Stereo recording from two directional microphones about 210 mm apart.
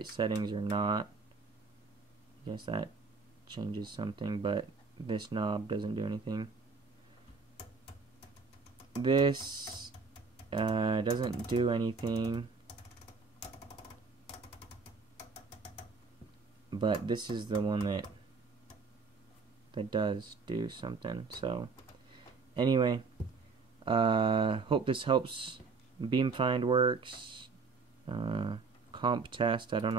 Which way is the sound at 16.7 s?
20° right (ahead or behind).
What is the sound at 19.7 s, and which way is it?
Speech, 20° right (ahead or behind).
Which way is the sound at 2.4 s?
20° right (ahead or behind).